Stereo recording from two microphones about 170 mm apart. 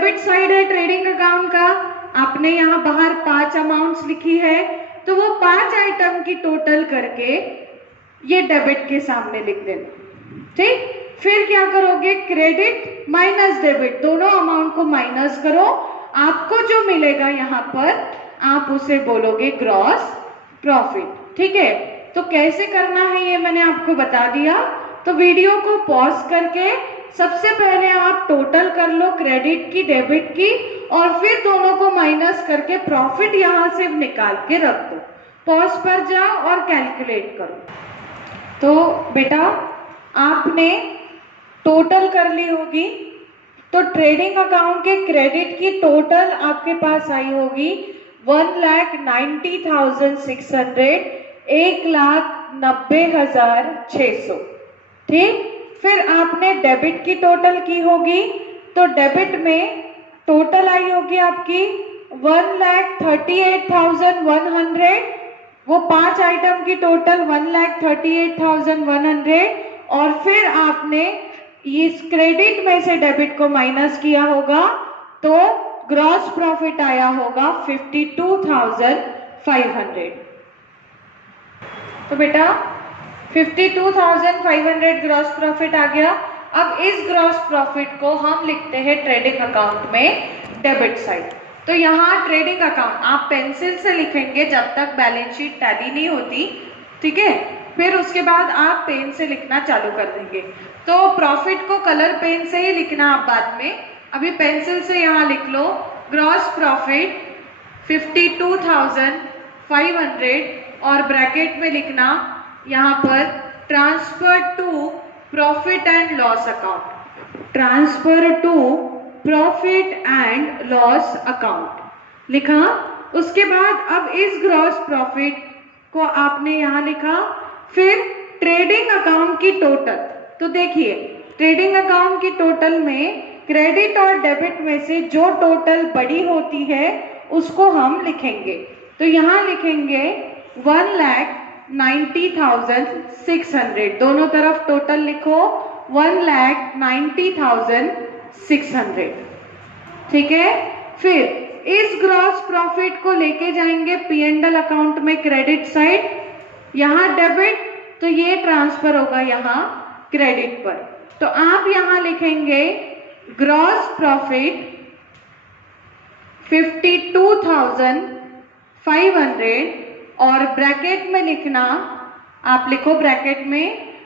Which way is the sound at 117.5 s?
55° right (ahead or behind).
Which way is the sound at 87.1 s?
45° right (ahead or behind).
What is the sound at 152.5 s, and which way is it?
A woman's voice, 55° right (ahead or behind).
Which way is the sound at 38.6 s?
45° right (ahead or behind).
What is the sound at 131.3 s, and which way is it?
A woman's voice, 60° right (ahead or behind).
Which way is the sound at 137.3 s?
50° right (ahead or behind).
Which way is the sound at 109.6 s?
55° right (ahead or behind).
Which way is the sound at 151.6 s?
60° right (ahead or behind).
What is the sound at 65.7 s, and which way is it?
A woman's voice, 45° right (ahead or behind).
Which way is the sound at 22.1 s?
50° right (ahead or behind).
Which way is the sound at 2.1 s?
55° right (ahead or behind).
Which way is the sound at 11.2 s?
50° right (ahead or behind).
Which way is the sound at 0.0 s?
55° right (ahead or behind).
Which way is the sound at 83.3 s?
45° right (ahead or behind).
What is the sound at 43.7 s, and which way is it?
A woman's voice, 40° right (ahead or behind).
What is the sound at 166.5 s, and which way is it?
A woman's voice, 55° right (ahead or behind).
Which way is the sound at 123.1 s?
55° right (ahead or behind).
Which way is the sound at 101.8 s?
60° right (ahead or behind).